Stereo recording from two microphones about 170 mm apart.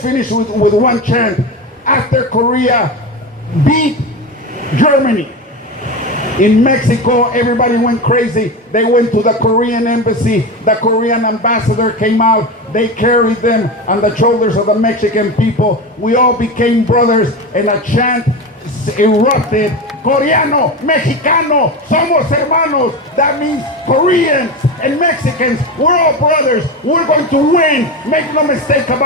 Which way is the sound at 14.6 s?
50° left (ahead or behind).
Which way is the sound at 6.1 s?
50° left (ahead or behind).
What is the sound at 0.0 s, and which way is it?
A man's voice, 50° left (ahead or behind).